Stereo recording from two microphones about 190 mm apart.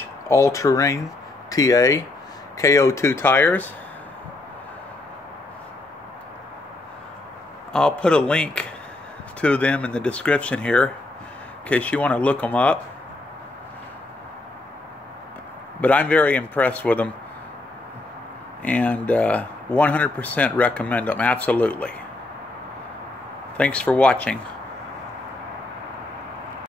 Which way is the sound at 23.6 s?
5° left (ahead or behind).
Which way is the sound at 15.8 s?
5° left (ahead or behind).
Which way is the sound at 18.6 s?
5° left (ahead or behind).